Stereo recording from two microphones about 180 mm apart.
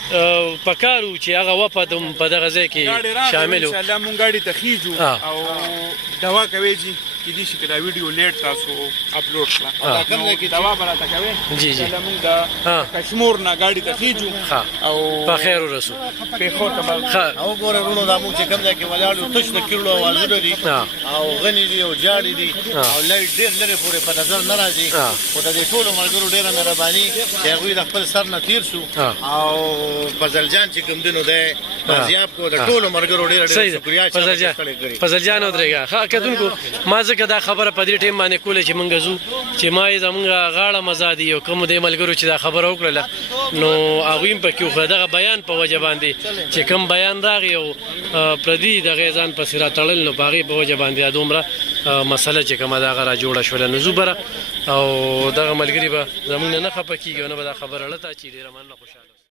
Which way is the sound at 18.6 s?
40° left (ahead or behind).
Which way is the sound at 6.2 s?
20° left (ahead or behind).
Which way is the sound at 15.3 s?
10° left (ahead or behind).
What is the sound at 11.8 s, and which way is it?
Speech, 25° right (ahead or behind).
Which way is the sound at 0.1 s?
30° left (ahead or behind).